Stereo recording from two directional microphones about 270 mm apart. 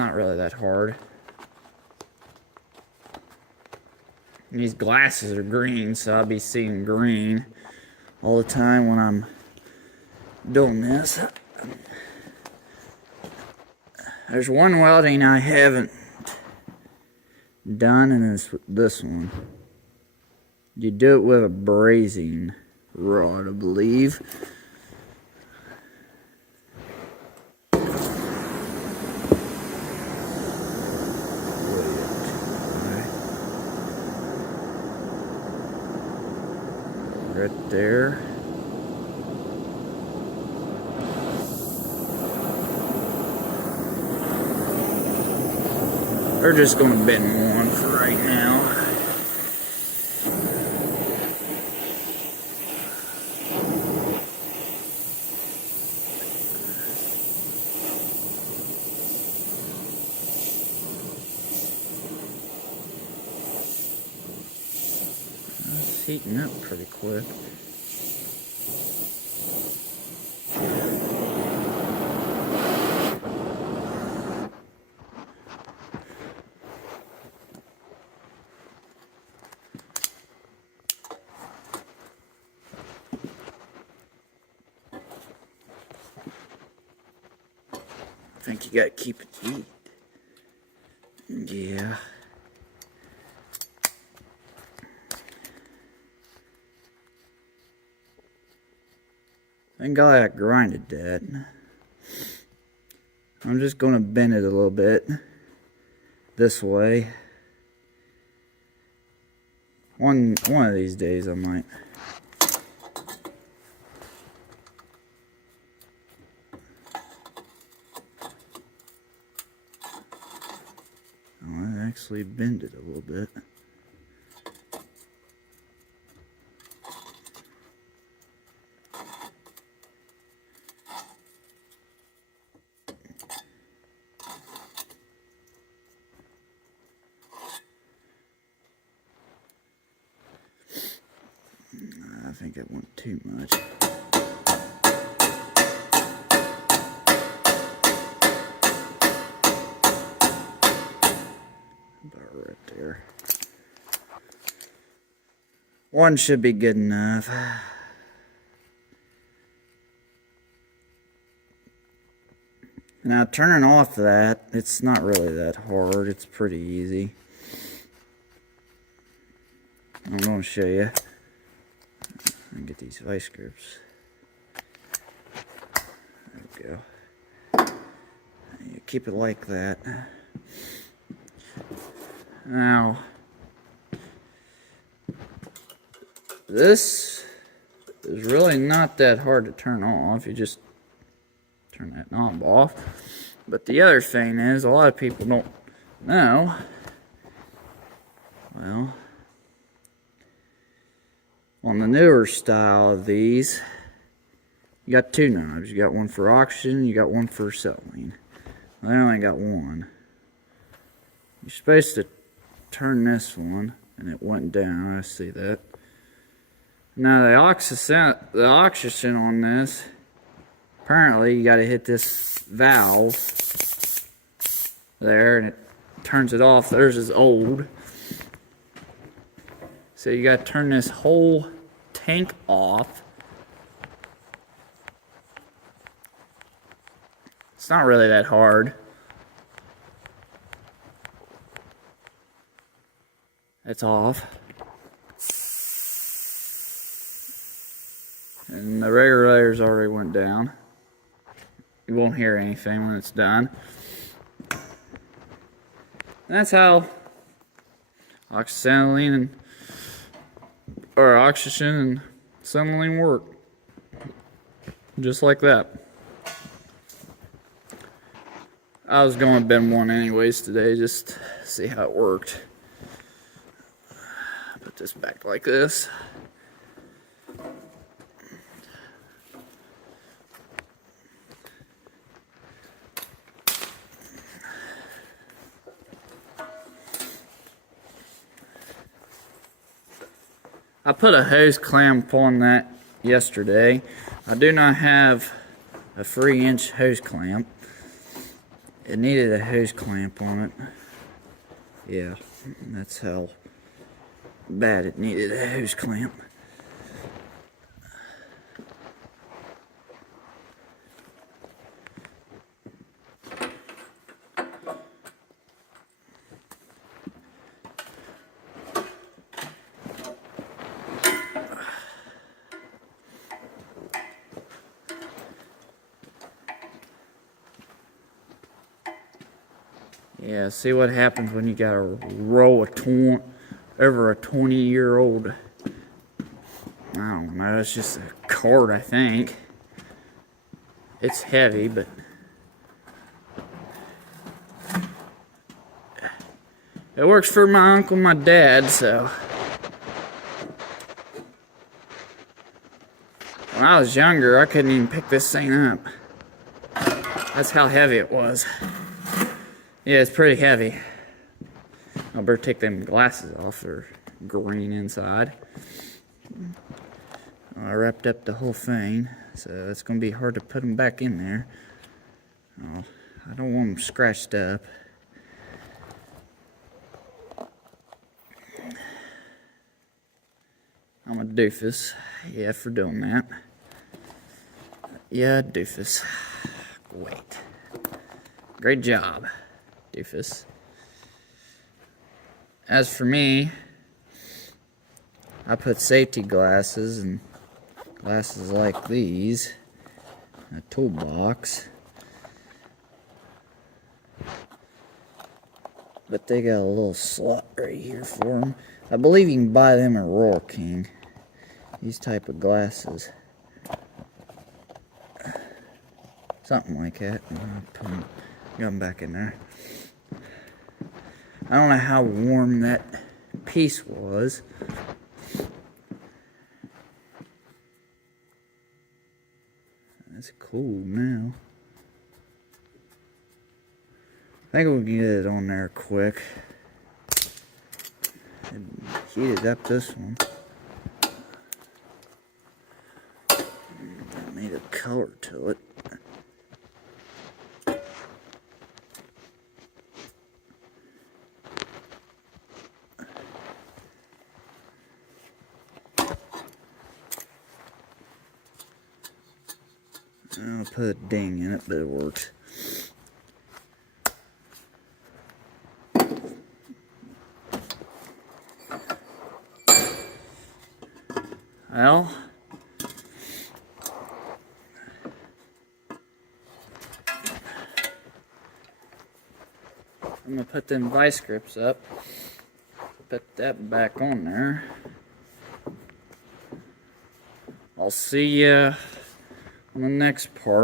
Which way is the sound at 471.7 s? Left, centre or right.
Right.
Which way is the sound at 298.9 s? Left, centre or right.
Right.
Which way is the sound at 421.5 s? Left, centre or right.
Right.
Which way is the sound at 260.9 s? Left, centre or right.
Right.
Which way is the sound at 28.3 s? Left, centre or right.
Centre.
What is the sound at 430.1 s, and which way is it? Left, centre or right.
Speech, right.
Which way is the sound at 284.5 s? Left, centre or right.
Right.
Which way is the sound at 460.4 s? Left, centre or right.
Right.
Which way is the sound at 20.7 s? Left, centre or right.
Right.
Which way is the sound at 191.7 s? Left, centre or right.
Right.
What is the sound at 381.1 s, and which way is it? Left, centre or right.
Speech, right.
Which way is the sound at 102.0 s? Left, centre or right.
Right.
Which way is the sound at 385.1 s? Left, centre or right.
Right.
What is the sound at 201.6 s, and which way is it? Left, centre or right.
Speech, right.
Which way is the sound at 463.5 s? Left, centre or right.
Centre.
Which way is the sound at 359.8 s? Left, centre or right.
Right.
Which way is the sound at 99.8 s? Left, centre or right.
Right.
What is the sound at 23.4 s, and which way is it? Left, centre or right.
Speech, right.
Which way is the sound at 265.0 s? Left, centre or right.
Right.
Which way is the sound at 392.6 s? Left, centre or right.
Right.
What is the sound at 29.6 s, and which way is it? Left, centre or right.
Vehicle, centre.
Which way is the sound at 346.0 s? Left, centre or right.
Right.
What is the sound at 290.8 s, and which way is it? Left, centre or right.
Speech, right.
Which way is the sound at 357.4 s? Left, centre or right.
Right.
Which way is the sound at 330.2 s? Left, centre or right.
Right.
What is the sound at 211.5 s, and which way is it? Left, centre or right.
Speech, right.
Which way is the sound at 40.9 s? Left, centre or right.
Right.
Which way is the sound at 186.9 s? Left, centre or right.
Right.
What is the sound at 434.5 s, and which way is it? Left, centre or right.
Speech, right.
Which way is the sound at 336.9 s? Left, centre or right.
Right.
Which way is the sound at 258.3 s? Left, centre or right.
Right.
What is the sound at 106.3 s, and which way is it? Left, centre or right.
Speech, right.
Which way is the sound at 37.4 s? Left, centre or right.
Right.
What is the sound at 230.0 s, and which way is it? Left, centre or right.
Speech, right.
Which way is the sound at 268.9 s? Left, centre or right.
Right.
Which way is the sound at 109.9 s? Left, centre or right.
Right.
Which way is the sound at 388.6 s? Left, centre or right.
Right.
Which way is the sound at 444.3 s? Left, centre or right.
Right.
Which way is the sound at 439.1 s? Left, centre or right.
Right.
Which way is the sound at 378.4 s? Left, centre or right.
Right.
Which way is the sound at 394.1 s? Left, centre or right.
Right.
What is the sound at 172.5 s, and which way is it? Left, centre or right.
Speech, right.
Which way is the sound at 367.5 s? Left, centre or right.
Right.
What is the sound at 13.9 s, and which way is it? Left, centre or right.
Speech, right.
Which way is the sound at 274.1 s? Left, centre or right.
Right.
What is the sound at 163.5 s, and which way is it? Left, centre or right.
Speech, right.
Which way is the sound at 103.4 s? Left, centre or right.
Right.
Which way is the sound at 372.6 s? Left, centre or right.
Right.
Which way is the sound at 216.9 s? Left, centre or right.
Right.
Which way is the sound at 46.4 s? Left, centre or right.
Right.